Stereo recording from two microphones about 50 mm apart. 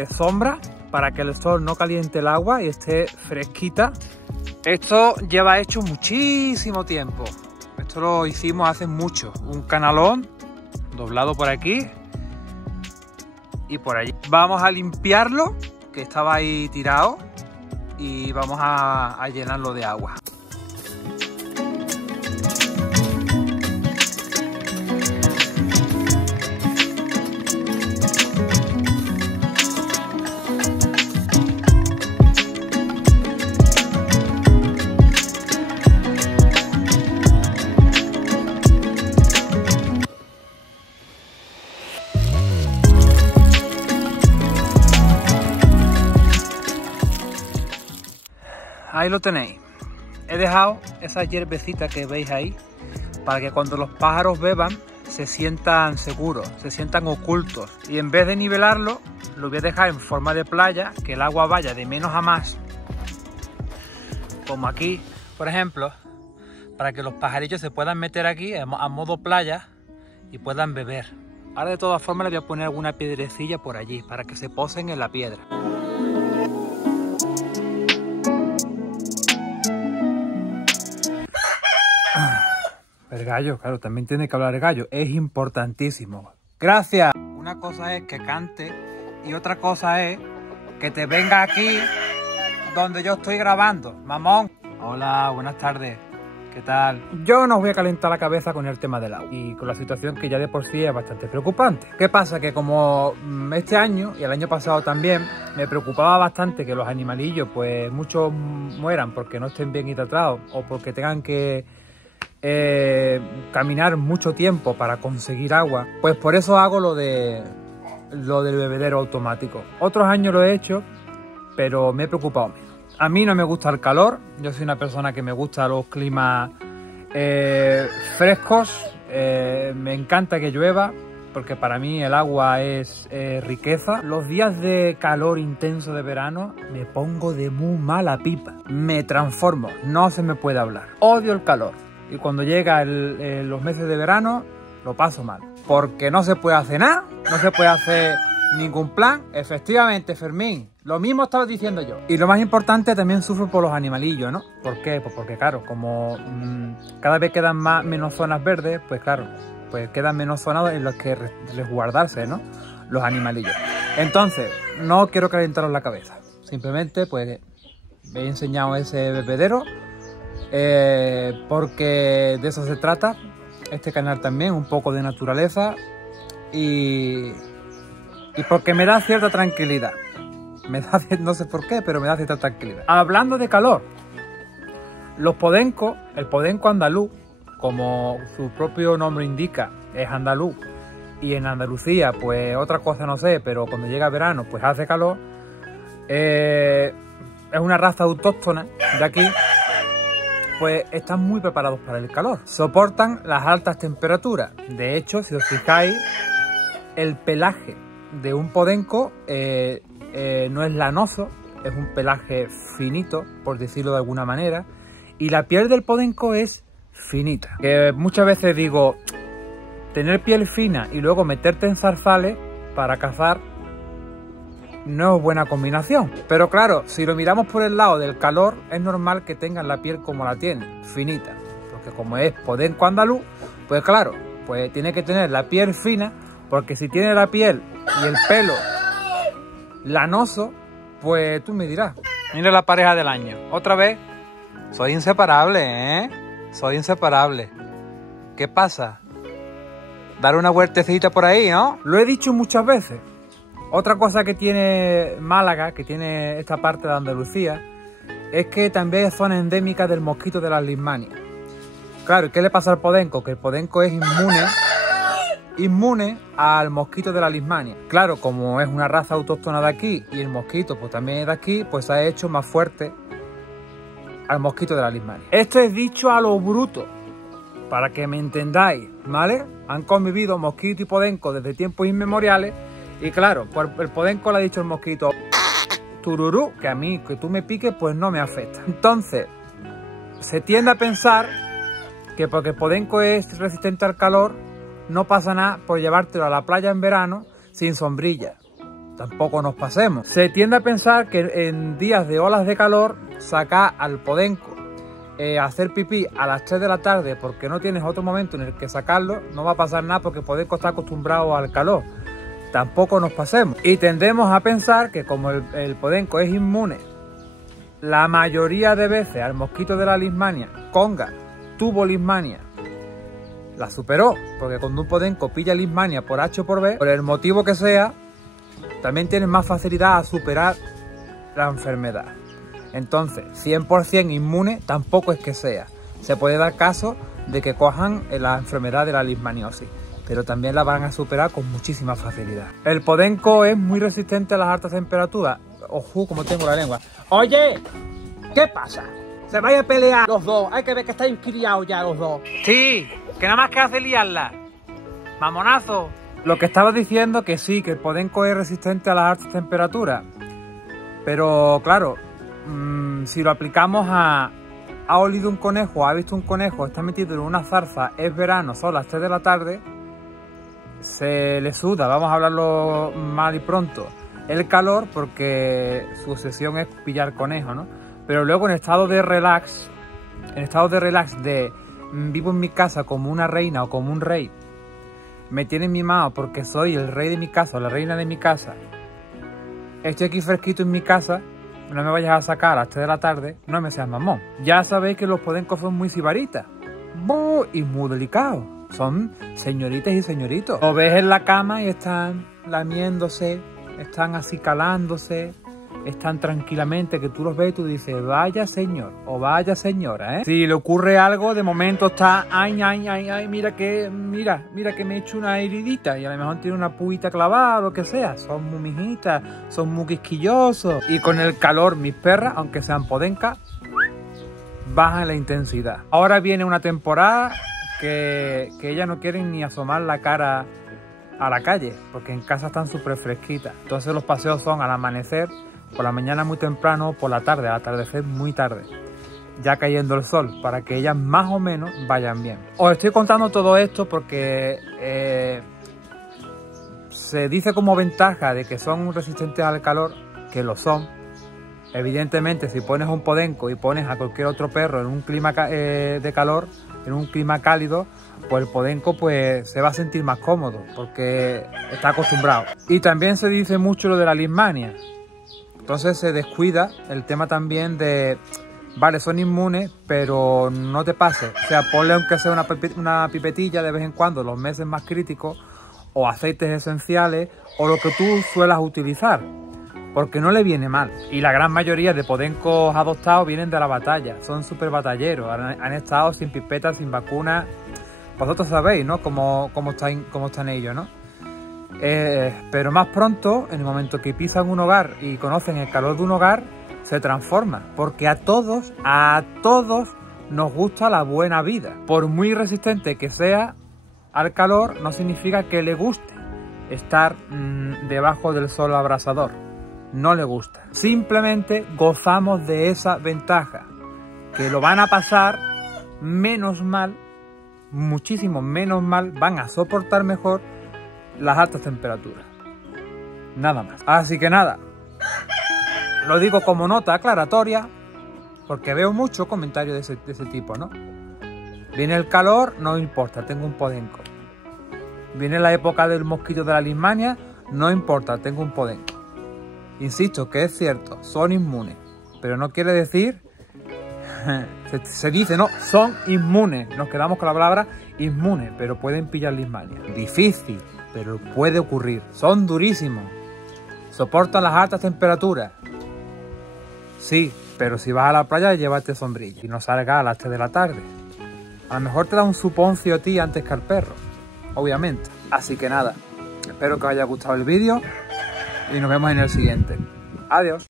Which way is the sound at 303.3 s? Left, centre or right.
Right.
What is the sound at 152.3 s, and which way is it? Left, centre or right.
Speech, right.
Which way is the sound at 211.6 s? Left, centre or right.
Right.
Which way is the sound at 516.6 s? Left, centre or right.
Right.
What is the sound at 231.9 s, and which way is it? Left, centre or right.
A man's voice, right.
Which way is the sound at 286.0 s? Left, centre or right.
Right.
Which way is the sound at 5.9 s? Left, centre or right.
Left.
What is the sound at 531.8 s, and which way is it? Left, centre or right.
Speech, right.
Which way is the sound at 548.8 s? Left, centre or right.
Right.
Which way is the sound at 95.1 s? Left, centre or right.
Left.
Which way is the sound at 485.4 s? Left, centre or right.
Right.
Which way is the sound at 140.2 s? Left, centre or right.
Right.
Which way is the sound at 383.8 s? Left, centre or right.
Right.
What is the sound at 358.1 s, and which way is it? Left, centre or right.
Speech, right.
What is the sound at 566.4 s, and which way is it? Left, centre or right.
Speech, right.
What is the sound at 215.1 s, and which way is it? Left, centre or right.
Speech, right.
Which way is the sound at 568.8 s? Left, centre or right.
Right.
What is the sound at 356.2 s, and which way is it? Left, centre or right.
Speech, right.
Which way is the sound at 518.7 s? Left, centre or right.
Right.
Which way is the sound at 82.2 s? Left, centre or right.
Right.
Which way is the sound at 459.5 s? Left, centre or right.
Right.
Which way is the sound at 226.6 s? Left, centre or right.
Right.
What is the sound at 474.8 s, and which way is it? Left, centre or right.
Speech, right.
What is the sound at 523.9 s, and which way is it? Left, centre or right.
Speech, right.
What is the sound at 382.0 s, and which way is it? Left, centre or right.
A man's voice, right.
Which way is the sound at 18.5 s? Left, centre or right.
Left.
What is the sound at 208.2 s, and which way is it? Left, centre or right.
Speech, right.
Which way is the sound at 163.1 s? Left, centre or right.
Right.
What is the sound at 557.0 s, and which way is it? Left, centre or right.
Speech, right.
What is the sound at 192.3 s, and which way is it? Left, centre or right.
Speech, right.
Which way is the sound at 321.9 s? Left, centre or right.
Right.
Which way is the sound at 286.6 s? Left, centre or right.
Right.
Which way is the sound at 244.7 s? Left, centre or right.
Left.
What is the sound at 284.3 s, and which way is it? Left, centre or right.
Speech, right.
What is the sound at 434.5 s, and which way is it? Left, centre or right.
A man's voice, right.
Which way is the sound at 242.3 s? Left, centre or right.
Left.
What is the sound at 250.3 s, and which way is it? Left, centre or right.
Speech, left.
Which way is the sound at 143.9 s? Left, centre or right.
Right.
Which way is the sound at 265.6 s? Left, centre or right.
Right.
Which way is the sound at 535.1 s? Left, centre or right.
Right.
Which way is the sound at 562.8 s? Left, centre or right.
Right.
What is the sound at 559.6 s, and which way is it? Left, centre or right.
Speech, right.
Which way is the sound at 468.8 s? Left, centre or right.
Right.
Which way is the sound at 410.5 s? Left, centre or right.
Right.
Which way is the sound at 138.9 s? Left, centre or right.
Right.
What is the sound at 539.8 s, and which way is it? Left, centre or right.
Speech, right.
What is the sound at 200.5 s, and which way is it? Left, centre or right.
Speech, right.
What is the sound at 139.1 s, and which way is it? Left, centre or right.
Speech, right.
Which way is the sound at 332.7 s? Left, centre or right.
Right.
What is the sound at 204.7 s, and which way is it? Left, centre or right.
Chicken, right.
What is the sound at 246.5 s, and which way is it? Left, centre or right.
Speech, left.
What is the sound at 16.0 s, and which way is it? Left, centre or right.
Speech, left.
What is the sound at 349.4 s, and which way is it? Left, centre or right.
A man's voice, right.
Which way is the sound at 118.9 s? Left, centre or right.
Right.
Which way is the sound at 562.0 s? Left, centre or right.
Right.